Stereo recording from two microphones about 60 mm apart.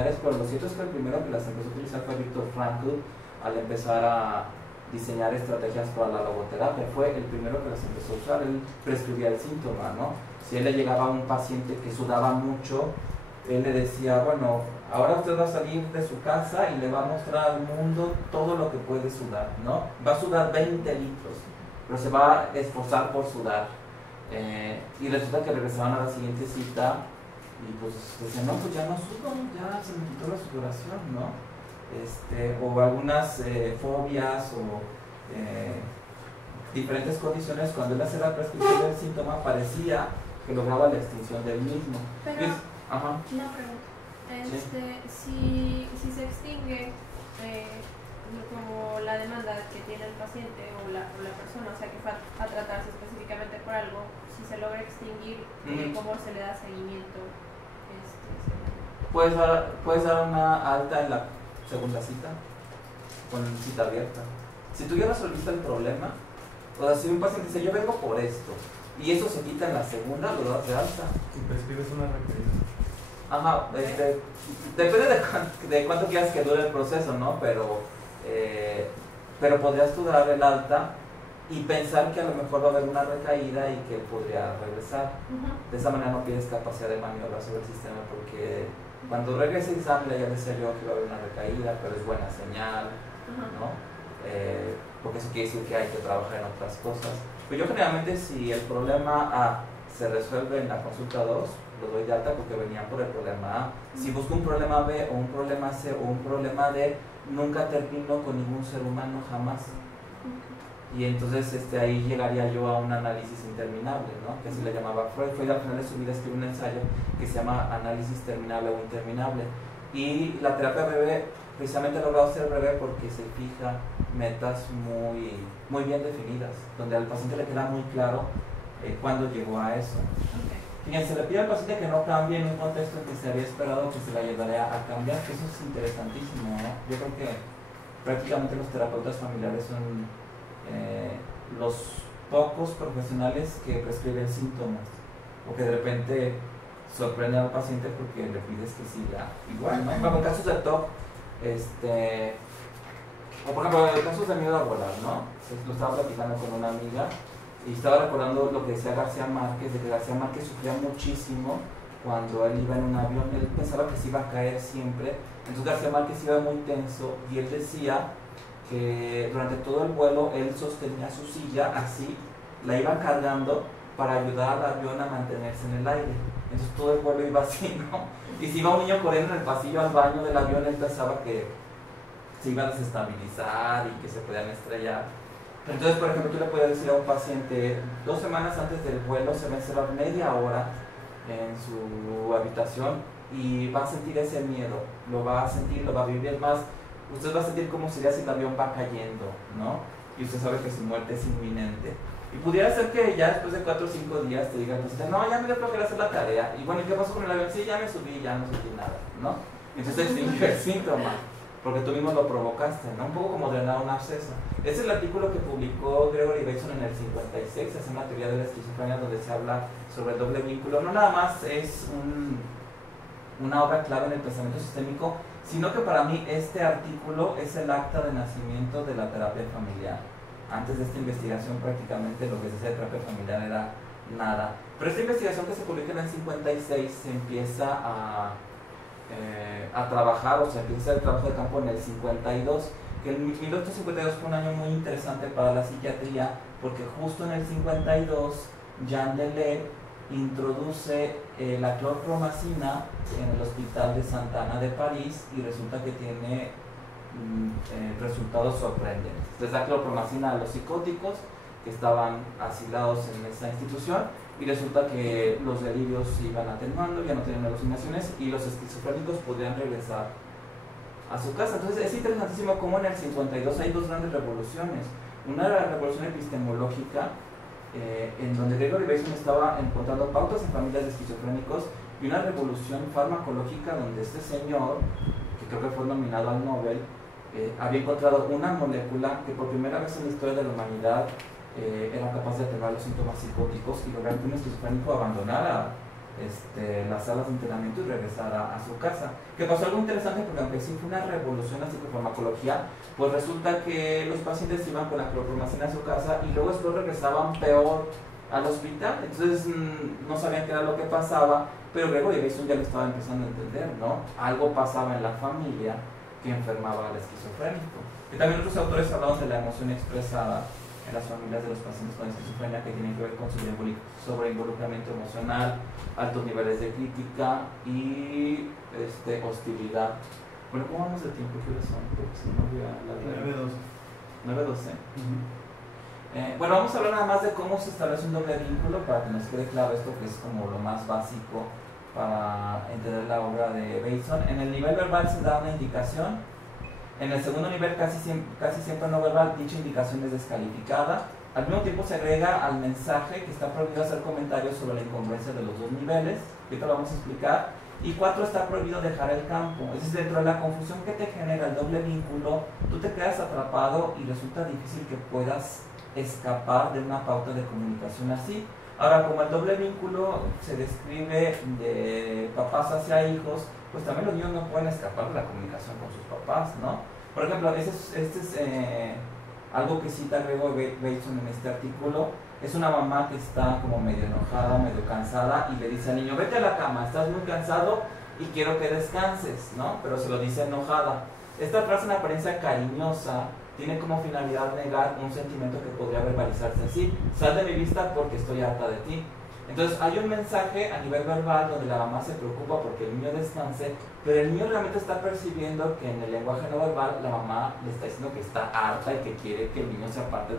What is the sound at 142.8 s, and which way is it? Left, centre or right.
Speech, centre.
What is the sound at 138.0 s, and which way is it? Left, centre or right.
Speech, centre.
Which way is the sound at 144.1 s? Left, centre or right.
Right.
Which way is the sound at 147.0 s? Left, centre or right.
Centre.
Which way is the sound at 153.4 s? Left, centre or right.
Centre.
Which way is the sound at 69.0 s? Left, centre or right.
Centre.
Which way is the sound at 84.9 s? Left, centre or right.
Centre.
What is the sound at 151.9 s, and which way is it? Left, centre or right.
Speech, centre.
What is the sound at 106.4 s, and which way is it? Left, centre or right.
A man's voice, centre.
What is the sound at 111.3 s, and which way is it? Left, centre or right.
A man's voice, centre.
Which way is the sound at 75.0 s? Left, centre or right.
Centre.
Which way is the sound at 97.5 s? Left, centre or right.
Centre.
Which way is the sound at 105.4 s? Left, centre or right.
Centre.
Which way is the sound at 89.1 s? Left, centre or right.
Centre.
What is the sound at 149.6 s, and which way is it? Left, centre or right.
Speech, centre.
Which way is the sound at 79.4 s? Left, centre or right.
Centre.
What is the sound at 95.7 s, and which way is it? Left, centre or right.
A man's voice, centre.